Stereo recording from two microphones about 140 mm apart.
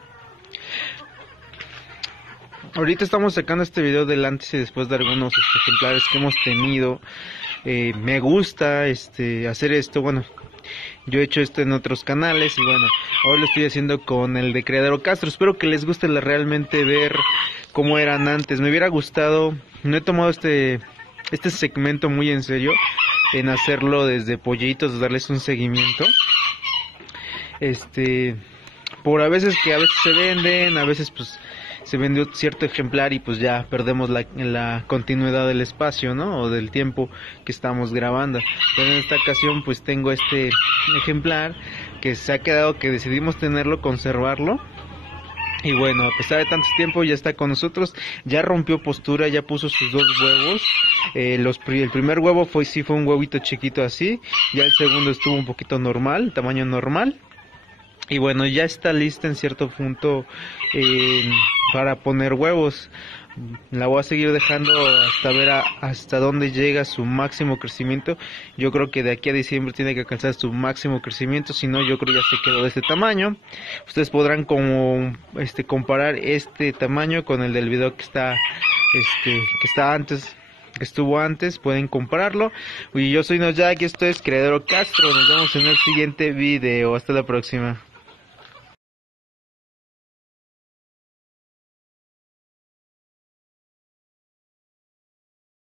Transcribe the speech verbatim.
Ahorita estamos sacando este video del antes y después de algunos este, ejemplares que hemos tenido. Eh, me gusta este hacer esto, bueno, yo he hecho esto en otros canales y bueno, ahora lo estoy haciendo con el de Criadero Castro. Espero que les guste la, realmente ver cómo eran antes. Me hubiera gustado, no he tomado este este segmento muy en serio, en hacerlo desde pollitos, darles un seguimiento. Este, por a veces que a veces se venden, a veces pues se vendió cierto ejemplar y pues ya perdemos la, la continuidad del espacio, ¿no? O del tiempo que estamos grabando. Pero en esta ocasión pues tengo este ejemplar que se ha quedado, que decidimos tenerlo, conservarlo. Y bueno, a pesar de tanto tiempo ya está con nosotros, ya rompió postura, ya puso sus dos huevos. Eh, los, el primer huevo fue sí fue un huevito chiquito así, ya el segundo estuvo un poquito normal, tamaño normal. Y bueno, ya está lista en cierto punto eh, para poner huevos. La voy a seguir dejando hasta ver a, hasta dónde llega su máximo crecimiento. Yo creo que de aquí a diciembre tiene que alcanzar su máximo crecimiento, si no yo creo ya se quedó de este tamaño. Ustedes podrán como este comparar este tamaño con el del video que está este que está antes, que estuvo antes, pueden compararlo. Y yo soy Nojack y esto es Criadero Castro. Nos vemos en el siguiente video. Hasta la próxima.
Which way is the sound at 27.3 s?
15° left (ahead or behind).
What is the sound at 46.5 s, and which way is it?
Speech, 10° left (ahead or behind).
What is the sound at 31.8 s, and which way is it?
Speech, 10° left (ahead or behind).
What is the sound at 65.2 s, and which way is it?
Speech, 5° left (ahead or behind).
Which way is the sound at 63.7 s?
15° left (ahead or behind).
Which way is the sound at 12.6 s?
25° left (ahead or behind).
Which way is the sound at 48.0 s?
Centre (ahead or behind).